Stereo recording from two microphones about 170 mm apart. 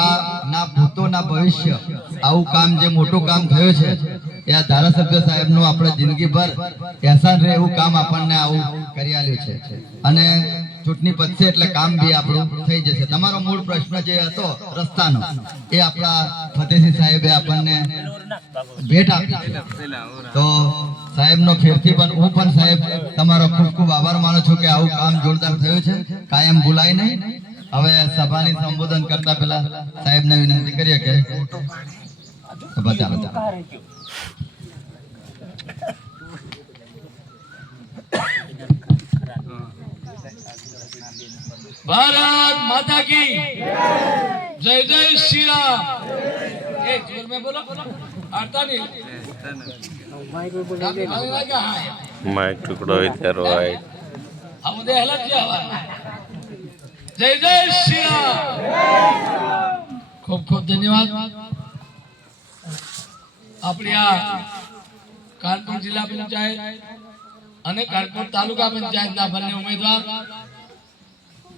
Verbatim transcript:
ના ભૂતો ના ભવિષ્ય આવું કામ જે મોટું કામ થયું છે એ આ ધારાસભ્ય સાહેબનું આપણે જિંદગીભર એહસાન રહે એવું કામ આપણને આવું કરી આલ્યું છે અને ચૂંટણી પતશે એટલે કામ બી આપણું થઈ જશે. તમારો મૂળ પ્રશ્ન જે હતો રસ્તાનો એ આપણા ફતેહસિંહ સાહેબે આપણને ભેટ આપી તો સાહેબનો ફેરથી પણ હું પણ સાહેબ તમારો ખૂબ ખૂબ આભાર માનું છું કે આવું કામ જોરદાર થયું છે. કાયમ ભૂલાય નહીં. હવે સભાની સંબોધન કરતા પહેલા સાહેબને વિનંતી કરીએ કે બધા બધા भारत माता की जय जय श्री राम. एक जोर में बोलो आता नहीं माइक टुकड़ो इधर आए हम दे हलत जावा. जय जय श्री राम. खूब खूब धन्यवाद. अपनी आ कानपुर जिला पंचायत અને કાનપુર તાલુકા પંચાયતના બંને ઉમેદવાર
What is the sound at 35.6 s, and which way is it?
Chicken, 5° right (ahead or behind).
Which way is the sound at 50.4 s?
25° left (ahead or behind).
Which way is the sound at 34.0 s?
Centre (ahead or behind).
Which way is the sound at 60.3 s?
20° left (ahead or behind).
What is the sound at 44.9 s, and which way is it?
A man's voice, 65° left (ahead or behind).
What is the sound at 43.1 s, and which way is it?
A man's voice, 10° left (ahead or behind).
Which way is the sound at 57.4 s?
25° left (ahead or behind).